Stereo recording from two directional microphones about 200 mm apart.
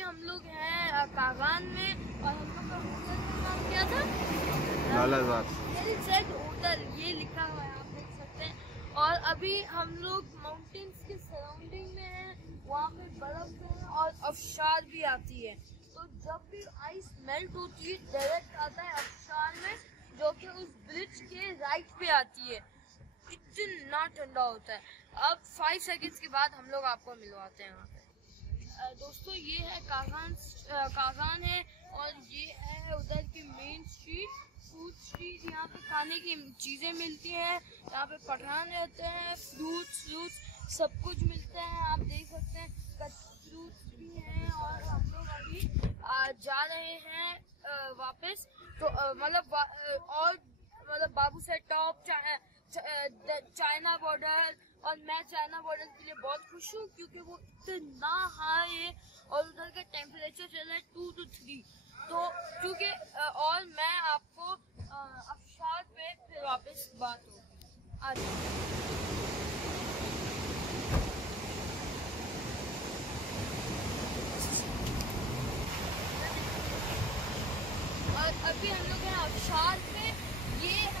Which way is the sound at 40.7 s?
40° right (ahead or behind).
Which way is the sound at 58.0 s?
10° right (ahead or behind).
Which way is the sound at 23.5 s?
10° right (ahead or behind).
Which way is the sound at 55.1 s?
10° right (ahead or behind).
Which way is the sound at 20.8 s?
Centre (ahead or behind).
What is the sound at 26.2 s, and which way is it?
Speech, 10° right (ahead or behind).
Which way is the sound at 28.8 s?
10° right (ahead or behind).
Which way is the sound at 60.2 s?
30° right (ahead or behind).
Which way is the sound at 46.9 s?
35° right (ahead or behind).